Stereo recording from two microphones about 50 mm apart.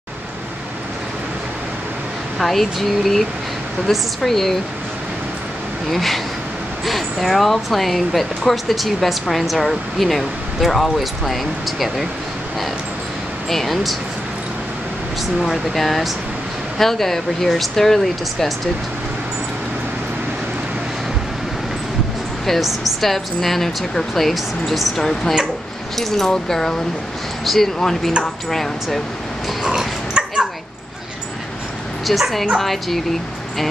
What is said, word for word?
Hi, Judy. So this is for you. Here. They're all playing, but of course the two best friends are, you know, they're always playing together. Uh, and there's some more of the guys. Helga over here is thoroughly disgusted because Stubbs and Nano took her place and just started playing. She's an old girl and she didn't want to be knocked around, so anyway, just saying hi, Judy.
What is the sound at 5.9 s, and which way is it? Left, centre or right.
Speech, centre.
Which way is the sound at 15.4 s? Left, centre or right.
Centre.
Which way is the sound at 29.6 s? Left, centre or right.
Centre.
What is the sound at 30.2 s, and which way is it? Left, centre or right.
Dog, right.